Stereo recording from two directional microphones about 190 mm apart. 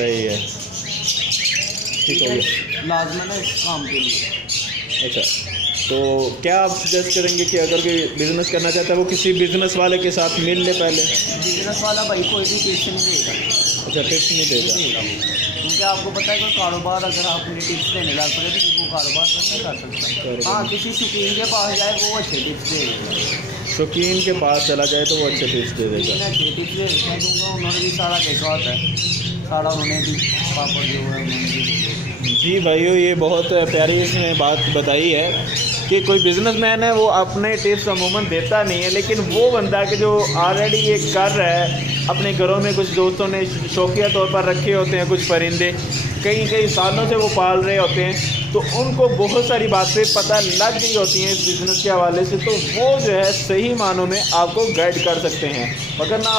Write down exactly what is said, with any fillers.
ठीक है, लाजमन है इस काम के लिए। अच्छा, तो क्या आप सजेस्ट करेंगे कि अगर कोई बिज़नेस करना चाहता है वो किसी बिज़नेस वाले के साथ मिल ले पहले? बिज़नेस वाला भाई कोई भी टिप्स नहीं देगा। अच्छा, टिप्स नहीं देगा, क्योंकि आपको पता है कोई कारोबार अगर आप अपनी टिप्स देने लग सके तो वो कारोबार नहीं कर सकता। हाँ, किसी शौकीन के पास जाए वो अच्छे टिप्स देगा। शौकीन के पास चला जाए तो वो अच्छे टिप्स दे देगा। अच्छे टिप्स दे दूँगा, उन्होंने भी सारा देखा होता है, सारा उन्होंने भी पापड़ जो है उन्होंने। जी भाइयों, ये बहुत प्यारी इसमें बात बताई है कि कोई बिजनेसमैन है वो अपने टिप्स अमूमन देता नहीं है, लेकिन वो बंदा कि जो ऑलरेडी ये कर रहा है, अपने घरों में कुछ दोस्तों ने शौकिया तौर पर रखे होते हैं कुछ परिंदे, कई कई सालों से वो पाल रहे होते हैं, तो उनको बहुत सारी बातें पता लग गई होती हैं इस बिज़नेस के हवाले से, तो वो जो है सही मानों में आपको गाइड कर सकते हैं। मगर ना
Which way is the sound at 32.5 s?
35° right (ahead or behind).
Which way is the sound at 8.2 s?
50° right (ahead or behind).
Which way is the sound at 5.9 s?
45° right (ahead or behind).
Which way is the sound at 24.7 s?
40° right (ahead or behind).